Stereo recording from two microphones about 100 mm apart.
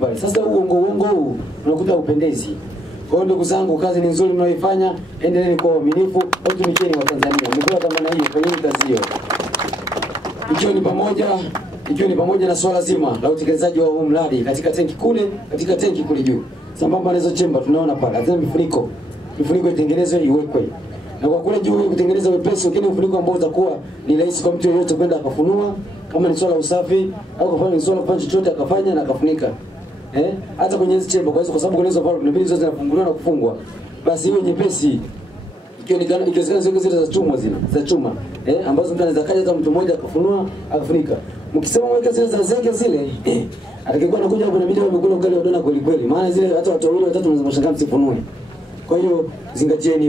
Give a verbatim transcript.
Sasa uongo uongo unakuta upendezi. Kwa hiyo ndugu zangu, kazi ni nzuri mnayoifanya, endeleeni kwa uaminifu, watumikeni wa Tanzania. Mkuu kama na hiyo, fanyeni kazi hiyo. Ikiwa ni pamoja, ikiwa ni pamoja na swala zima la utekelezaji wa huu mradi katika tenki kule, katika tenki kule juu. Sambamba na hizo chemba tunaona pale, hata mifuniko, mifuniko itengenezwe iwekwe. Na kwa kule juu kutengeneza wepesi, ukini mfuniko ambao utakuwa ni rahisi kwa mtu yeyote kwenda akafunua, kama ni swala usafi au kufanya ni swala kufanya chochote akafanya na akafunika. Eh? Hata kwenye hizo chemba kwa sababu kuna hizo valve mbili zote zinafunguliwa na kufungwa. Basi hiyo nyepesi ikionekana ikiwezekana zile zile za chuma zile, za chuma, eh, ambazo mtu anaweza kaja hata mtu mmoja akafunua, akafunika. Mkisema mweka zile za zege zile, eh, atakayekuwa anakuja hapo na mimi nimekula ugali wa dona kweli kweli. Maana zile hata watu wawili watatu wanaweza kushangaa msifunue. Kwa hiyo zingatieni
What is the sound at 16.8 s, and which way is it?
A man's voice, 60° left (ahead or behind).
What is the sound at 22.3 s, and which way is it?
A man's voice, 60° left (ahead or behind).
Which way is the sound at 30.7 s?
55° left (ahead or behind).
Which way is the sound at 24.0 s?
60° left (ahead or behind).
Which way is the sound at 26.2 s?
55° left (ahead or behind).